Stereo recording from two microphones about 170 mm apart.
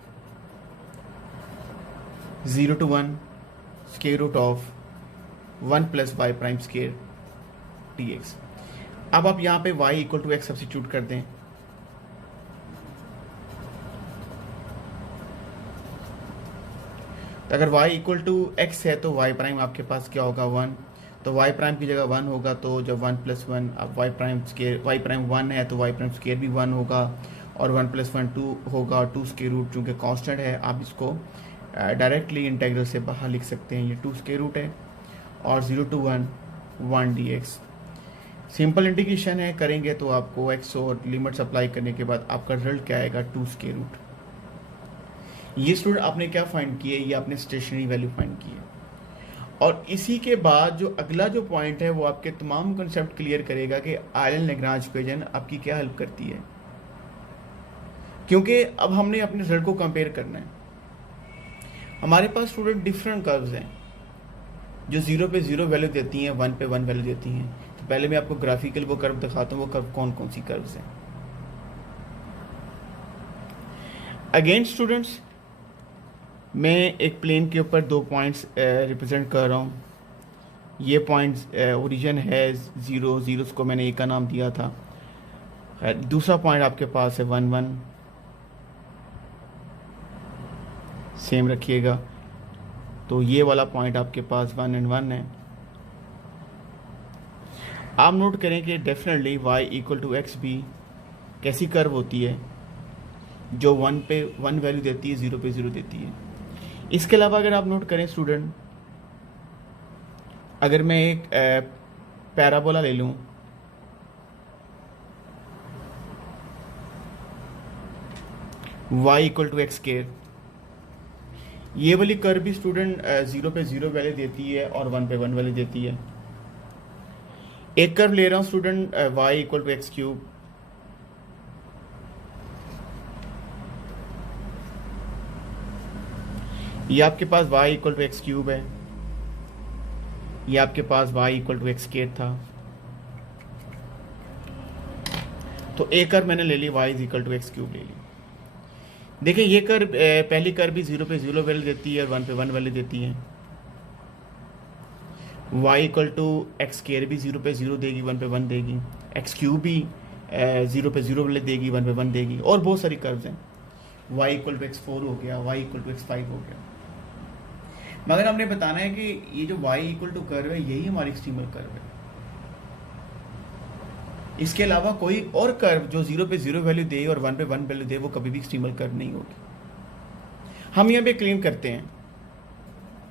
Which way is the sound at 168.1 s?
55° right (ahead or behind).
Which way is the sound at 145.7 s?
50° right (ahead or behind).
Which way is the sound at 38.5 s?
55° right (ahead or behind).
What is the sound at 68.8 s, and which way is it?
Speech, 50° right (ahead or behind).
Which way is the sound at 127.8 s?
55° right (ahead or behind).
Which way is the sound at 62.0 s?
55° right (ahead or behind).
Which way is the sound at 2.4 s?
55° right (ahead or behind).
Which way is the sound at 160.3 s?
55° right (ahead or behind).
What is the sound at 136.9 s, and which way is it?
A man's voice, 50° right (ahead or behind).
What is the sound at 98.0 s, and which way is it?
A man's voice, 45° right (ahead or behind).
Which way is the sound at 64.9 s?
50° right (ahead or behind).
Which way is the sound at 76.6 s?
45° right (ahead or behind).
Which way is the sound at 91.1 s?
45° right (ahead or behind).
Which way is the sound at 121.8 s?
50° right (ahead or behind).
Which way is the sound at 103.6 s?
45° right (ahead or behind).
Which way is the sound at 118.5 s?
45° right (ahead or behind).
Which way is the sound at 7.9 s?
55° right (ahead or behind).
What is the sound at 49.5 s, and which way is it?
Speech, 55° right (ahead or behind).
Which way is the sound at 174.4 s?
60° right (ahead or behind).